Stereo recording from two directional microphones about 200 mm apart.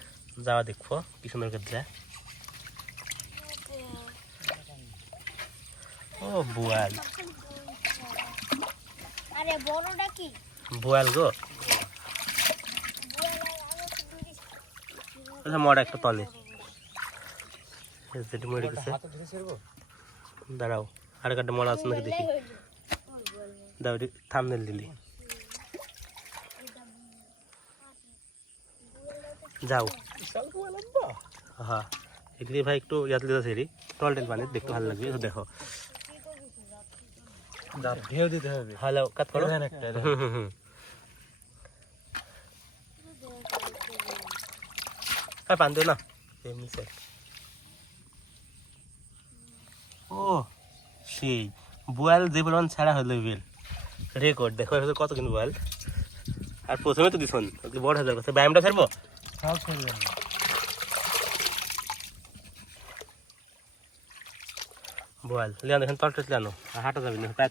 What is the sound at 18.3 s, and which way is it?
Speech, centre (ahead or behind).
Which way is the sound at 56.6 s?
5° left (ahead or behind).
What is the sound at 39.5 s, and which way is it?
Speech, 25° left (ahead or behind).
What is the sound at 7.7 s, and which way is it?
Water, 45° left (ahead or behind).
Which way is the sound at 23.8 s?
10° left (ahead or behind).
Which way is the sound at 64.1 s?
40° left (ahead or behind).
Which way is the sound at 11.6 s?
35° left (ahead or behind).